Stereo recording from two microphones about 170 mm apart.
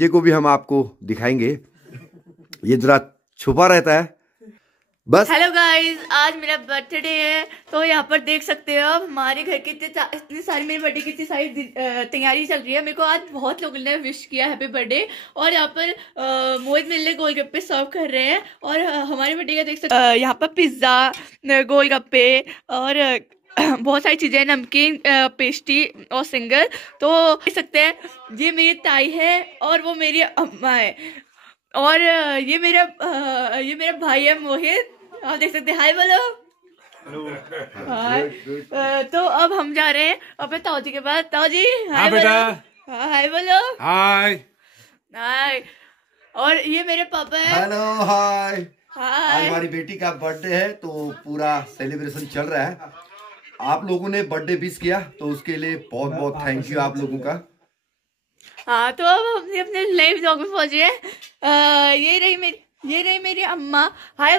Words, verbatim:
ये को भी हम आपको दिखाएंगे, ये जरा छुपा रहता है बस। हेलो गाइस, आज मेरा बर्थडे है, तो यहाँ पर देख सकते हो आप हमारे घर की इतनी सारी मेरे बर्थडे की इतनी सारी तैयारी चल रही है। मेरे को आज बहुत लोगों ने विश किया हैप्पी बर्थडे, और यहाँ पर मोहित मिलने गोलगप्पे सर्व कर रहे हैं, और हमारे बर्थडे का देख सकते हो यहाँ पर पिज्जा, गोलगप्पे और बहुत सारी चीजें, नमकीन, पेस्ट्री और सिंगर। तो देख सकते हैं ये मेरी ताई है और वो मेरी अम्मा है, और ये मेरा ये मेरा भाई है मोहित, आप देख सकते हैं। हाय बोलो। हाय। तो अब हम जा रहे हैं अपने ताऊ जी के पास। ताऊ जी हाय बोलो। हाय बोलो। हाय हाय। और ये मेरे पापा है। Hello hi. हाय। हमारी बेटी का बर्थडे है, तो पूरा सेलिब्रेशन चल रहा है। आप लोगों ने बर्थडे विश किया, तो उसके लिए बहुत बहुत थैंक यू आप लोगों का। हाँ, तो अब हम अपने नए व्लॉग में पहुंचे हैं। ये रही मेरी ये रही मेरी अम्मा। हाय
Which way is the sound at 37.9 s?
25° right (ahead or behind).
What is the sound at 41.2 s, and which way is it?
A woman's voice, 20° right (ahead or behind).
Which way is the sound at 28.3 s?
20° right (ahead or behind).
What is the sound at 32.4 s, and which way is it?
Speech, 15° right (ahead or behind).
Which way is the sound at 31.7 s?
10° left (ahead or behind).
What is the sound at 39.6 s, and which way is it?
Speech, 5° left (ahead or behind).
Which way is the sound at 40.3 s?
20° left (ahead or behind).